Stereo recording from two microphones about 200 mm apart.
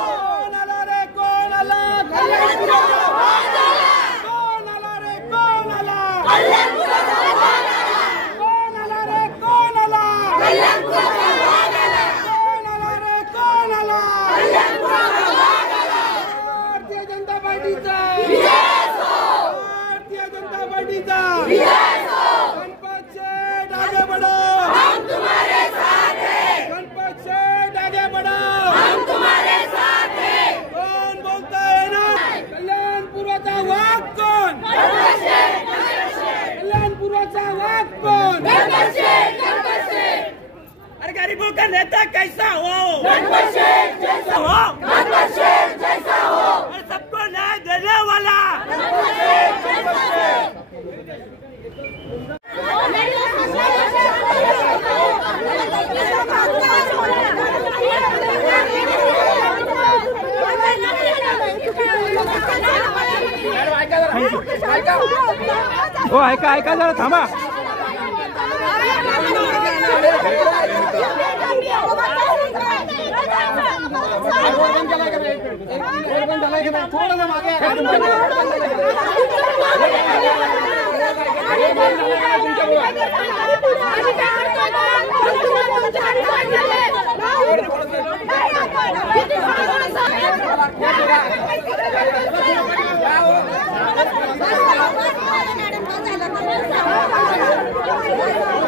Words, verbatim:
गणपत शेठ आगे बढ़ो, हम तुम्हारे साथ हैं। गणपत शेठ आगे बढ़ो, हम तुम्हारे साथ हैं। कौन बोलता है ना कल्याणपुराचा वाघ कोण? गणपत शेठ, गणपत शेठ। कल्याणपुराचा वाघ कोण? गणपत शेठ, गणपत शेठ। अरे गरीबों का नेता कैसा हो? गणपत शेठ जैसा हो, गणपत शेठ जैसा हो। और सबको न्याय देने वाला गणपत शेठ, गणपत शेठ। ओ ऐका ऐका जरा थांबा।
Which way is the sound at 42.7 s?
70° left (ahead or behind).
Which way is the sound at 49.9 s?
25° left (ahead or behind).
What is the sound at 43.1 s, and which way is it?
Battle cry, 60° left (ahead or behind).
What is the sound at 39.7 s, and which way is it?
Battle cry, 50° left (ahead or behind).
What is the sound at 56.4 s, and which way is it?
Chatter, 30° left (ahead or behind).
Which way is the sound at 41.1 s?
65° left (ahead or behind).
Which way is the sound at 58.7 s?
35° left (ahead or behind).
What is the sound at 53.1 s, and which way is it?
Chatter, 25° left (ahead or behind).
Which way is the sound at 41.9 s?
40° left (ahead or behind).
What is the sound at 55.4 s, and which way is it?
Chatter, 40° left (ahead or behind).